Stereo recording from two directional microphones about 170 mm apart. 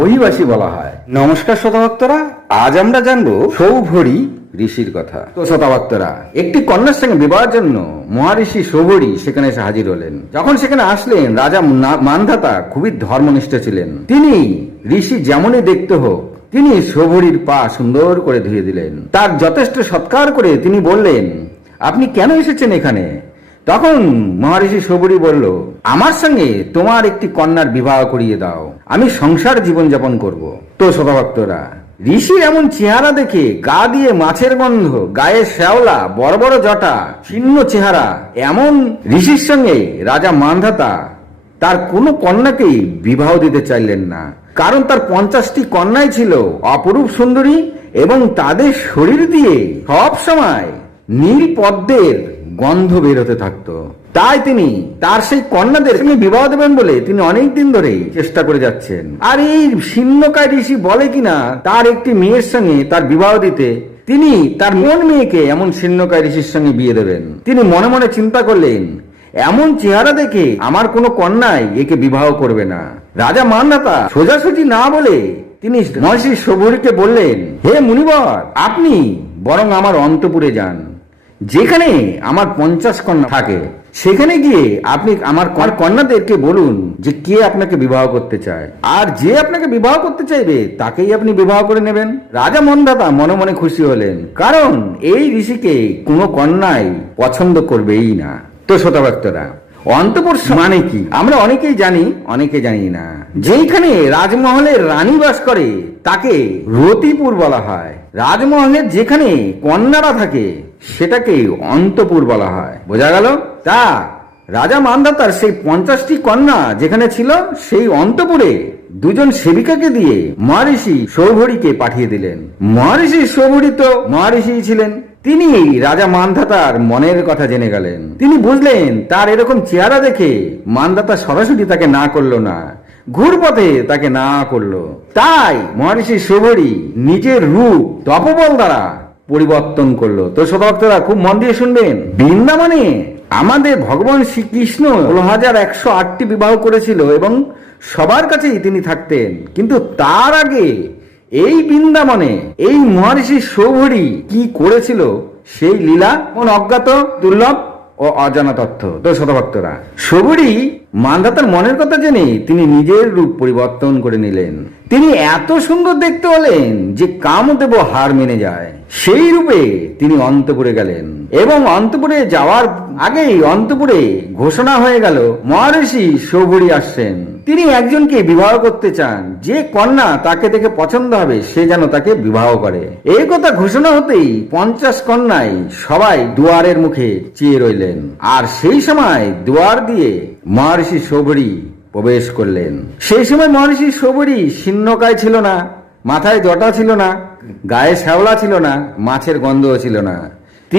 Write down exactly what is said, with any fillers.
ভরিবাসী বলা হয়। নমস্কার শ্রোতা ভক্তরা, আজ আমরা জানবো সৌভরি ঋষির কথা। তো শ্রোতা ভক্তরা, একটি কন্যার সঙ্গে বিবাহের জন্য মহারিষি সৌভরি সেখানে এসে হাজির হলেন। যখন সেখানে আসলেন, রাজা মান্ধাতা খুবই ধর্মনিষ্ঠ ছিলেন। তিনি ঋষি যেমনই দেখতে হোক, তিনি সৌভরির পা সুন্দর করে ধুয়ে দিলেন। তার যথেষ্ট সৎকার করে তিনি বললেন, আপনি কেন এসেছেন এখানে? তখন মহারিষি সৌভরি বলল, আমার সঙ্গে তোমার একটি কন্যার বিবাহ করিয়ে দাও, আমি সংসার জীবন যাপন করব। তো শ্রোতা ভক্তরা, ঋষির এমন চেহারা দেখে গা দিয়ে মাছের গন্ধ, গায়ে শ্যাওলা, বড় বড় জটা, ছিন্ন চেহারা এমন ঋষির সঙ্গে রাজা মান্ধাতা তার কোনো কন্যাকেই বিবাহ দিতে চাইলেন না। কারণ তার পঞ্চাশটি কন্যাই ছিল অপরূপ সুন্দরী এবং তাদের শরীর দিয়ে সব সময় নীল পদ্মের গন্ধ বের হতে থাকতো। তাই তিনি তার সেই কন্যাদের বিবাহ দেবেন বলে তিনি অনেকদিন ধরে চেষ্টা করে যাচ্ছেন। আর এই শীর্ণকায় ঋষি বলে কিনা তার একটি মেয়ের সঙ্গে তার বিবাহ দিতে, তিনি তার মন মেয়েকে এমন শীর্ণকায় ঋষির সঙ্গে বিয়ে দেবেন। তিনি মনে মনে চিন্তা করলেন, এমন চেহারা দেখে আমার কোনো কন্যাই একে বিবাহ করবে না। রাজা মান্ধাতা সোজাসুজি না বলে তিনি মহর্ষি সৌভরিকে বললেন, হে মুনিবর, আপনি বরং আমার অন্তপুরে যান, যেখানে আমার পঞ্চাশ কন্যা থাকে। সেখানে গিয়ে আপনি আমার কন্যাদেরকে বলুন যে কে আপনাকে বিবাহ করতে চায়, আর যে আপনাকে বিবাহ করতে চাইবে তাকেই আপনি বিবাহ করে নেবেন। রাজা মান্ধাতা মনে মনে খুশি হলেন, কারণ এই ঋষিকে কোনো কন্যাই পছন্দ করবেই না। তো শ্রোতা ভক্তরা, অন্তপুর মানে কি আমরা অনেকেই জানি, অনেকে জানি না। যেখানে রাজমহলের রানী বাস করে তাকে রতিপুর বলা হয়। রাজমহলের যেখানে কন্যারা থাকে সেটাকে অন্তপুর বলা হয়। বোঝা গেল? তা রাজা মান্ধাতার সেই পঞ্চাশটি কন্যা যেখানে ছিল, সেই অন্তপুরে দুজন সেবিকাকে দিয়ে মহারিষি সৌভরিকে পাঠিয়ে দিলেন। মহারিষি সৌভরি তো মহারিষি ছিলেন, তিনি রাজা মান্ধাতার মনের কথা জেনে গেলেন। তিনি বুঝলেন তার এরকম চেহারা দেখে মান্ধাতা সরাসরি তাকে না করলো না, ঘুরপথে তাকে না করলো। তাই মহারিষি সৌভরি নিজের রূপ তপবল দ্বারা পরিবর্তন করলো। তো শ্রোতা খুব মন দিয়ে শুনবেন, বৃন্দাবনে আমাদের ভগবান শ্রীকৃষ্ণ ষোলো হাজার একশো আটটি বিবাহ করেছিল এবং সবার কাছেই তিনি থাকতেন। কিন্তু তার আগে এই বৃন্দাবনে এই মহারিষি সৌভরি কি করেছিল সেই লীলা অজ্ঞাত, দুর্লভ ও অজানা তথ্য। তো শতভক্তরা, সৌভরি মান্ধাতার মনের কথা জেনে তিনি নিজের রূপ পরিবর্তন করে নিলেন। তিনি এত সুন্দর দেখতে হলেন যে কামদেব হার মেনে যায়। সেই রূপে তিনি অন্তপুরে গেলেন এবং অন্তপুরে যাওয়ার আগেই অন্তপুরে ঘোষণা হয়ে গেল মহারিষি সৌভরি আসছেন। তিনি একজনকে বিবাহ করতে চান, যে কন্যা তাকে দেখে পছন্দ হবে সে যেন তাকে বিবাহ করে। এই কথা ঘোষণা হতেই পঞ্চাশ কন্যাই সবাই দুয়ারের মুখে চেয়ে রইলেন। আর সেই সময় দুয়ার দিয়ে মহারিষি সৌভরি প্রবেশ করলেন। সেই সময় মহারিষি সৌভরি শীর্ণকায় ছিল না, মাথায় জটা ছিল না, গায়ে শ্যাওলা ছিল না, মাছের গন্ধও ছিল না।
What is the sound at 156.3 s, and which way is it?
A man's voice, 15° left (ahead or behind).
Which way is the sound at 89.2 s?
20° left (ahead or behind).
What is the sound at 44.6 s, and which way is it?
A man's voice, 15° left (ahead or behind).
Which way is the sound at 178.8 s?
5° left (ahead or behind).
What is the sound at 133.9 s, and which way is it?
A man's voice, 10° left (ahead or behind).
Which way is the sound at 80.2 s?
10° left (ahead or behind).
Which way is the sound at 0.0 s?
10° right (ahead or behind).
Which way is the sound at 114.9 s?
5° left (ahead or behind).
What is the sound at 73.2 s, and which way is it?
A man's voice, 15° left (ahead or behind).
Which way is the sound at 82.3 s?
20° left (ahead or behind).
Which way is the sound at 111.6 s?
15° left (ahead or behind).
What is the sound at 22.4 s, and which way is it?
A man's voice, 15° left (ahead or behind).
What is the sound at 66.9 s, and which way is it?
A man's voice, 20° left (ahead or behind).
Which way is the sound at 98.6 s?
Centre (ahead or behind).